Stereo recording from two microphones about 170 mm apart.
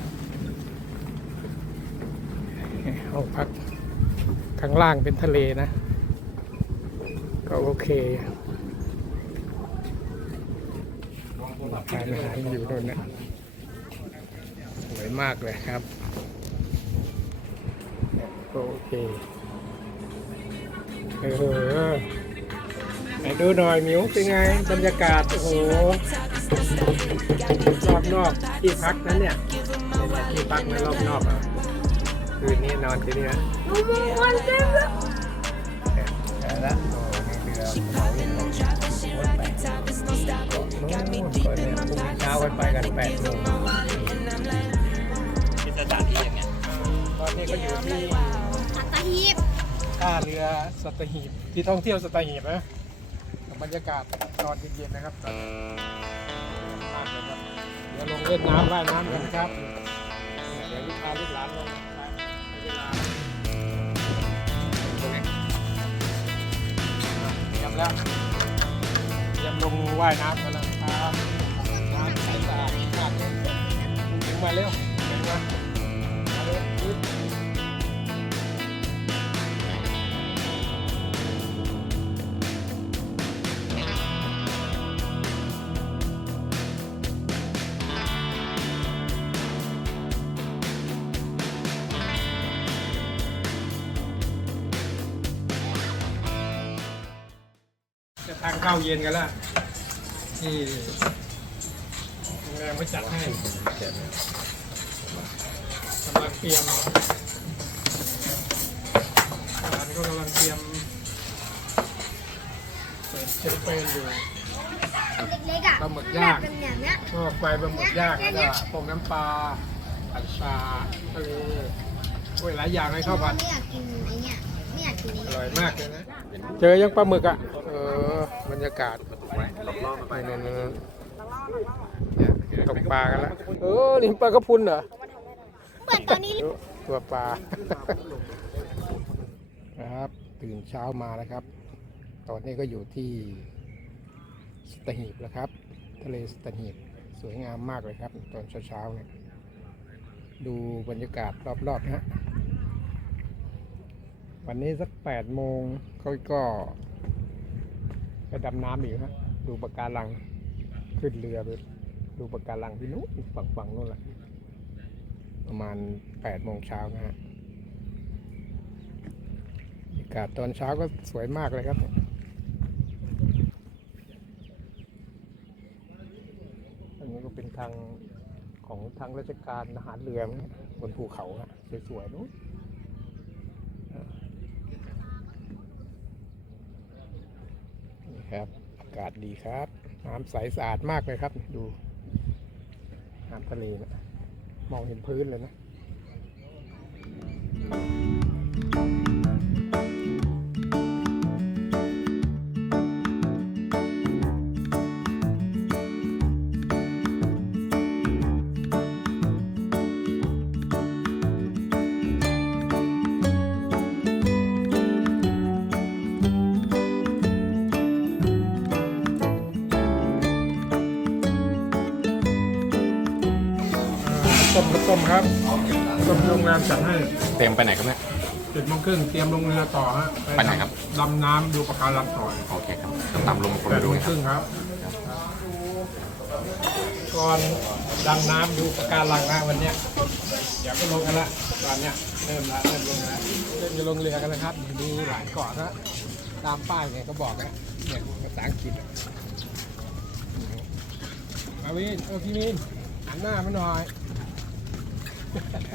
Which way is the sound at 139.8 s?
Centre (ahead or behind).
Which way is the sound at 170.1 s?
5° left (ahead or behind).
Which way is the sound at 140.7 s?
Centre (ahead or behind).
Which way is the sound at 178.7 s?
Centre (ahead or behind).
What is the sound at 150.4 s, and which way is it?
Speech, centre (ahead or behind).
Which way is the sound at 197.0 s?
Centre (ahead or behind).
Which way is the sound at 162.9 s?
Centre (ahead or behind).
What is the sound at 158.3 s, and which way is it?
Speech, centre (ahead or behind).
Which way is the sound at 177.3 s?
Centre (ahead or behind).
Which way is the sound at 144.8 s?
Centre (ahead or behind).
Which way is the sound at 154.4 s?
5° left (ahead or behind).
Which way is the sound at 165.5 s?
Centre (ahead or behind).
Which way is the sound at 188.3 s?
5° right (ahead or behind).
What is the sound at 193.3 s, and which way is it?
Speech, 20° right (ahead or behind).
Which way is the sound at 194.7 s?
30° right (ahead or behind).